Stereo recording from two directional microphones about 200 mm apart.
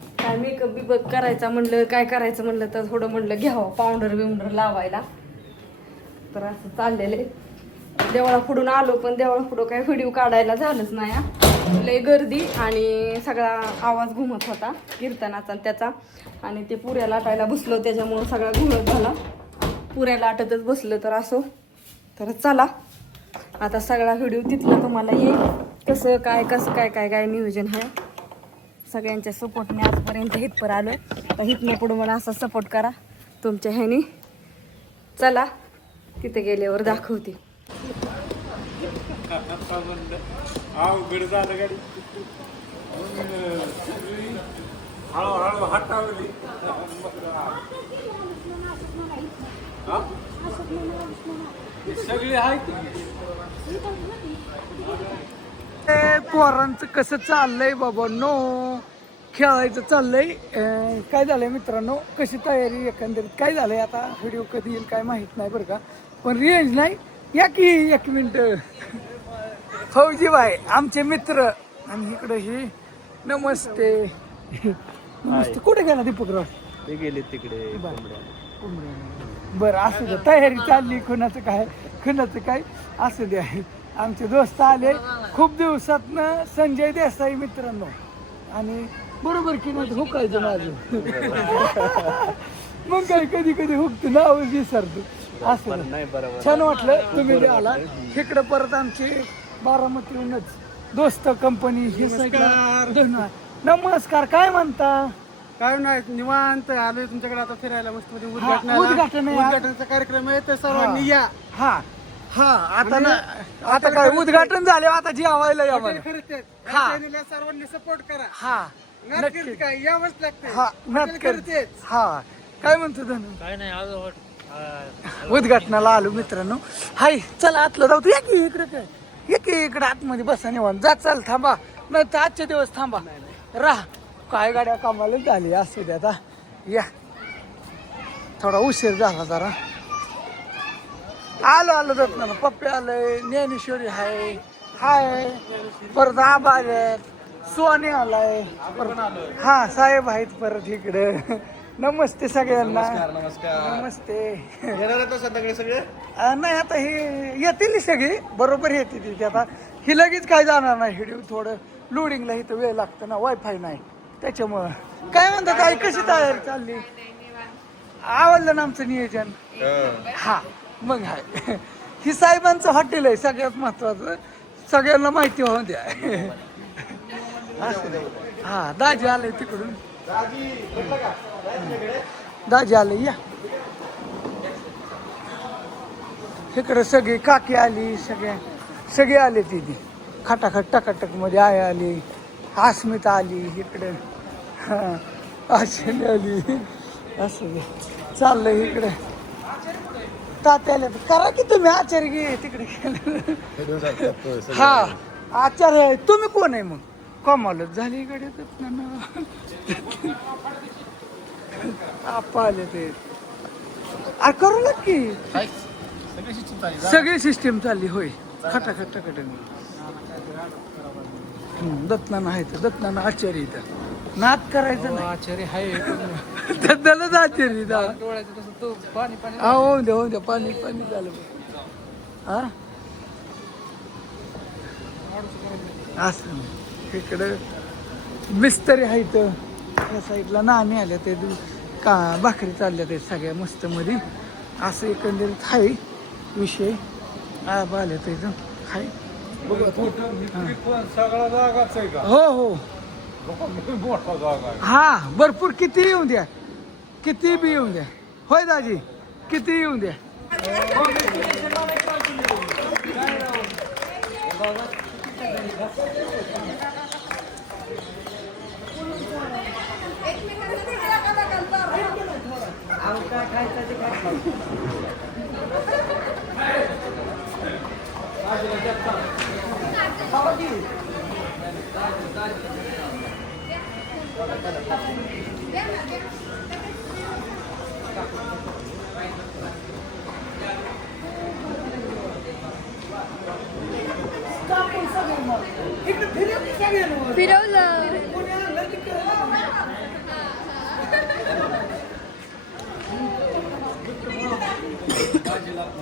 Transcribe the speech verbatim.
काय मेकअप बी बघ करायचा म्हणलं, काय करायचं म्हणलं तर थोडं म्हणलं घ्यावं पावडर बिवडर लावायला. तर असं चाललेलं आहे. देवळा पुढून आलो पण देवळा पुढं काय व्हिडिओ काढायला झालंच नाही. लय गर्दी आणि सगळा आवाज घुमत होता कीर्तनाचा त्याचा. आणि ते पुऱ्या लाटायला बसलो त्याच्यामुळं सगळा घुमत झाला. पुऱ्या लाटतच बसलं तर असो. तर चला आता सगळा व्हिडिओ तिथला तुम्हाला येईल. कसं काय कसं काय काय काय नियोजन आहे. सगळ्यांच्या सपोर्टने आजपर्यंत हितपर आलो आहे. तर हितनं पुढं मला असा सपोर्ट करा तुमच्या ह्यानी. चला तिथे गेल्यावर दाखवते. पोरांचं कसं चाललंय बाबा नो, खेळायचं चाललंय. काय झालंय मित्रांनो, कशी तयारी एकंदरीत काय झालंय. आता व्हिडिओ कधी येईल काय माहित नाही बरं का. पण रेंज नाही. या की एक मिनिट. फौजी बाई आमचे मित्र. आणि इकडं ही नमस्ते नमस्ते. कुठे गेला दीपकराव? ते गेले तिकडे. बरं असू द्या, तयारी चालली. कुणाचं काय कुणाचं काय असू द्या. आमचे दोस्त आले खूप दिवसातनं. संजय देसाई मित्रांनो. आणि बरोबर की नाही हुकायचं माझं. मग काय कधी कधी हुकतो नाव विसरतो. असं छान वाटलं तुम्ही आला. इकडं परत आमचे बारामतीहूनच दोस्त कंपनी. नमस्कार. काय म्हणता? काय नाही निवांत आलोय तुमच्याकडे आता फिरायला. मस्त उद्घाटन उद्घाटनाचा कार्यक्रम आहे तर सर्वांनी या. हा हा आता आता काय उद्घाटन झाले आता जेवायला या. सर्वांनी सपोर्ट करा. हा नक्की काय यावंच लागतं. हा नक्की. हा काय म्हणतो धनु? काय नाही आज उद्घाटनाला आलो मित्रांनो. हाय चला आतलं जाऊ. तू या की इकडे. काय ये की इकडे आतमध्ये बसा निवांत. जा चाल थांबा नाही तर आजचे दिवस थांबा राहा. काय गाड्या कामाला झाली असू द्या. आता या थोडा उशीर झाला जरा. आलो आलो जात ना. पप्पे आलंय, ज्ञानेश्वरी हाय हाय परत आबा आले, सोने आलाय हा साहेब आहेत परत इकडे. नमस्ते सगळ्यांना. नमस्ते. सगळे नाही आता हे येतील सगळी बरोबर येते ती. आता ही लगेच काय जाणार नाही. व्हिडिओ थोडं लोडिंगला इथं वेळ लागतं ना, वायफाय नाही त्याच्यामुळं. काय म्हणतात काय कशी तयारी चालली? आवडलं ना आमचं नियोजन. हा मग आहे ही साहेबांचं हॉटेल आहे सगळ्यात महत्वाचं, सगळ्यांना माहिती होऊन द्या. हा दाजी आले तिकडून, दाजी आले या इकडे, सगळी काकी आली, सगळे सगळे आले तिथे खटाखट टकाटक मध्ये आहे आली, अस्मिता आली इकडे, हा आश्विनी आली, असं चाललंय इकडे. तात्याला करा की तुम्ही आचार्य गे तिकडे गेले. हा आचार्य तुम्ही कोण आहे मग? कमालच झाली इकडे आपा आले ते. अरे करू लाग की सगळी सिस्टीम चालली होय खटाखट टकाटक. दत्ताना आहे तर दत्ताना आचार्य इथं नाद करायचं नाही. आचार्य आहे दत्तालाच आचार्य होऊन द्या होऊन द्या पाणी पाणी झालं. हा असं इकडं मिस्तरी आहे तर या साईडला नाणी आल्या ते का भाकरी चालल्या ते सगळ्या मस्त मध्ये. असं एकंदरीत आहे विषय. आबा आल्या तर इथं हाय हो हो हा भरपूर किती येऊन द्या, किती बी येऊन द्या. होय दाजी किती येऊन द्या. फिरवलं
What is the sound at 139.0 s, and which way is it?
Speech, centre (ahead or behind).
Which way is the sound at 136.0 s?
35° left (ahead or behind).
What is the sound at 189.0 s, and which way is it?
A man's voice, 10° left (ahead or behind).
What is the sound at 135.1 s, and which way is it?
Speech, 45° left (ahead or behind).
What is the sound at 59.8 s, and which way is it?
Speech, 20° right (ahead or behind).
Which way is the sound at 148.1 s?
35° left (ahead or behind).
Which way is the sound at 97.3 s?
45° right (ahead or behind).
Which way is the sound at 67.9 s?
25° right (ahead or behind).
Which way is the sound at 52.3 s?
35° left (ahead or behind).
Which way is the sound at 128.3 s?
15° right (ahead or behind).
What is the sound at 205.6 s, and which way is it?
A woman's voice, 25° left (ahead or behind).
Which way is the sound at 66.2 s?
15° left (ahead or behind).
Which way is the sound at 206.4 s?
5° left (ahead or behind).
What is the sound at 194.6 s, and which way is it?
A woman's voice, 10° left (ahead or behind).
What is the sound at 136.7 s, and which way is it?
Speech, 15° left (ahead or behind).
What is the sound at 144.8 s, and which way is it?
Speech, 15° left (ahead or behind).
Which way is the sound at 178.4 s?
5° left (ahead or behind).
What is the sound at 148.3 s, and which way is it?
A man's voice, 15° left (ahead or behind).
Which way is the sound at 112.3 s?
35° right (ahead or behind).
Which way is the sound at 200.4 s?
20° left (ahead or behind).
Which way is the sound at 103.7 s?
Centre (ahead or behind).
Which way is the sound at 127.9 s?
5° left (ahead or behind).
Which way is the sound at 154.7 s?
20° left (ahead or behind).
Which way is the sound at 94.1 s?
Centre (ahead or behind).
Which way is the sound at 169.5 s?
40° left (ahead or behind).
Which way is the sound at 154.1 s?
5° left (ahead or behind).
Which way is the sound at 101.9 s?
40° right (ahead or behind).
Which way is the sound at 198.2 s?
20° left (ahead or behind).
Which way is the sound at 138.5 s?
20° left (ahead or behind).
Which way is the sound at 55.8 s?
5° left (ahead or behind).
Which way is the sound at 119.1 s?
50° left (ahead or behind).